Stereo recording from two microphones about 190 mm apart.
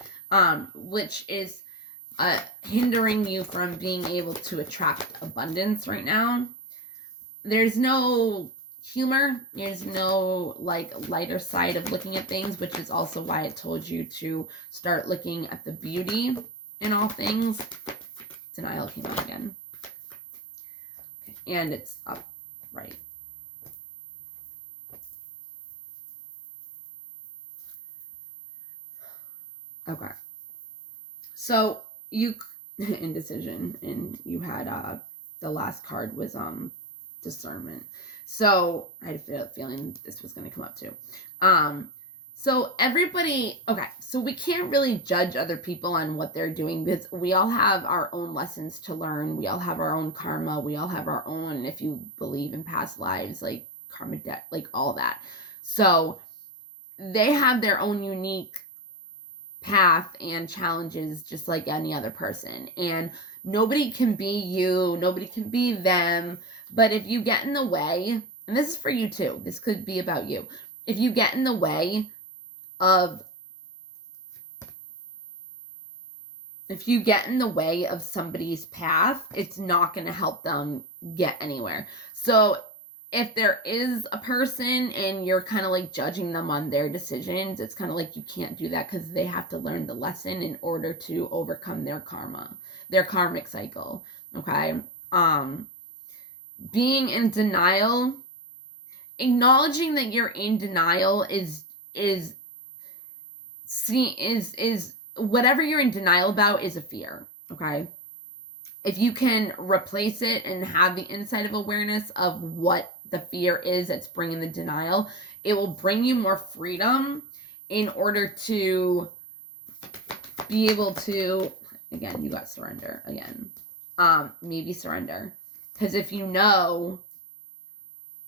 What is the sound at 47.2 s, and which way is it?
Speech, 20° left (ahead or behind).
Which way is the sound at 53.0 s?
20° left (ahead or behind).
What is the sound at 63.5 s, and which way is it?
Speech, 25° left (ahead or behind).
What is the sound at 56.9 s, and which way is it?
Speech, 25° left (ahead or behind).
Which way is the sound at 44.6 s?
25° left (ahead or behind).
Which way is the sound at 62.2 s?
20° left (ahead or behind).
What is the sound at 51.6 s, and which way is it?
Speech, 25° left (ahead or behind).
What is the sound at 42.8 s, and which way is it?
Speech, 65° left (ahead or behind).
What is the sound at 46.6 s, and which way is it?
Speech, 40° left (ahead or behind).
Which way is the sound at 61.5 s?
55° left (ahead or behind).